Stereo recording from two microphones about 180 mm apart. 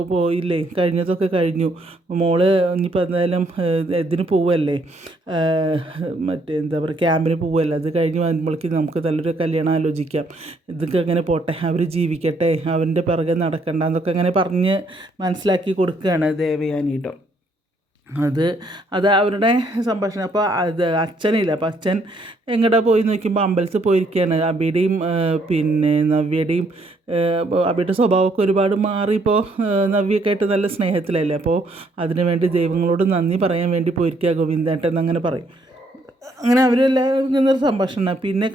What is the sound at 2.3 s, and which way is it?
Speech, 30° right (ahead or behind).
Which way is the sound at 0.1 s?
30° right (ahead or behind).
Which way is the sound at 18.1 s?
15° right (ahead or behind).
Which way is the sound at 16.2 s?
Centre (ahead or behind).